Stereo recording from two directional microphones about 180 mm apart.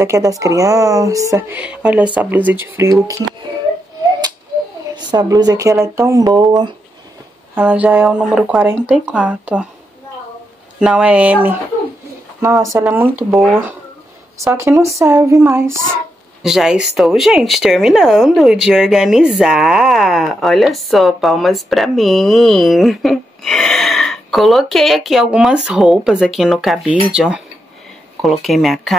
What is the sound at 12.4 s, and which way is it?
Speech, 15° right (ahead or behind).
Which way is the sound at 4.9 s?
20° right (ahead or behind).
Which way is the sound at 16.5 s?
5° right (ahead or behind).